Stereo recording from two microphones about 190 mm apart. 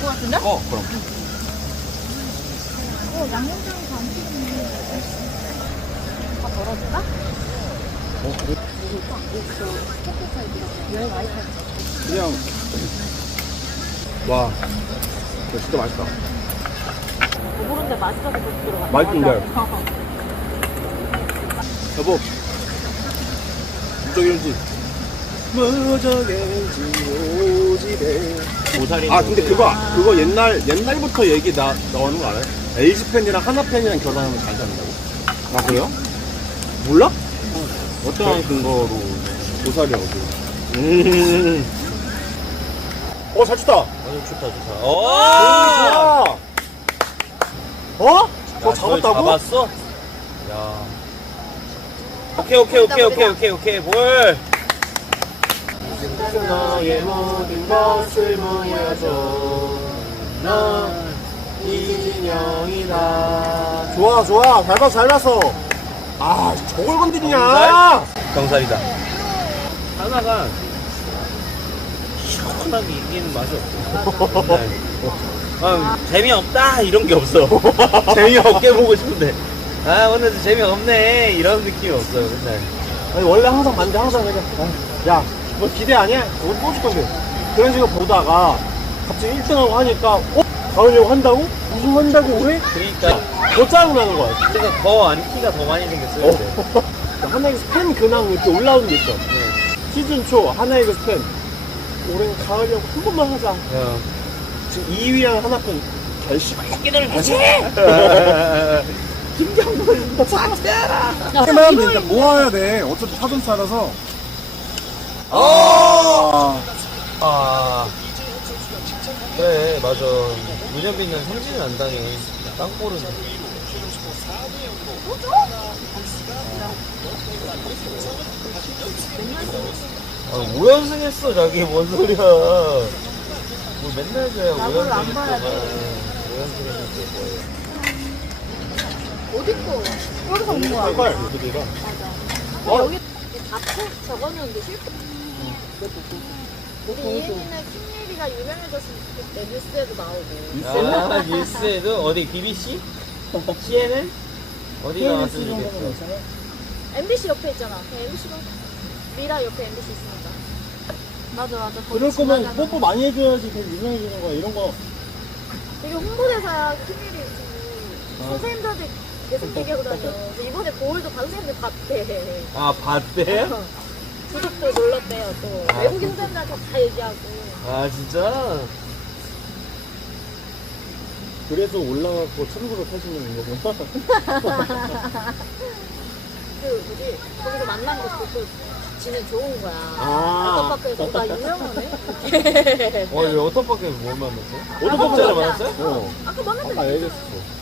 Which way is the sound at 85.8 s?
10° left (ahead or behind).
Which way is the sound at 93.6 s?
15° left (ahead or behind).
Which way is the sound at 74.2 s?
15° left (ahead or behind).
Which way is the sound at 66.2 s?
10° left (ahead or behind).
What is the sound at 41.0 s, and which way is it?
Speech, 15° right (ahead or behind).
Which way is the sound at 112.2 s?
10° right (ahead or behind).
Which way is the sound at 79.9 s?
15° right (ahead or behind).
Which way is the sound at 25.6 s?
10° left (ahead or behind).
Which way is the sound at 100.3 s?
15° left (ahead or behind).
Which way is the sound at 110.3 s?
20° right (ahead or behind).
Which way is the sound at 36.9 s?
5° left (ahead or behind).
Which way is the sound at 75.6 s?
15° right (ahead or behind).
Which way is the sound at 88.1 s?
10° left (ahead or behind).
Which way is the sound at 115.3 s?
20° right (ahead or behind).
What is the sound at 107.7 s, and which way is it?
Speech, 20° right (ahead or behind).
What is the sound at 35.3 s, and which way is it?
Mechanisms, 10° right (ahead or behind).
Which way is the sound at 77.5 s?
10° left (ahead or behind).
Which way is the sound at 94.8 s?
20° right (ahead or behind).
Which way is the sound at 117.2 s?
20° right (ahead or behind).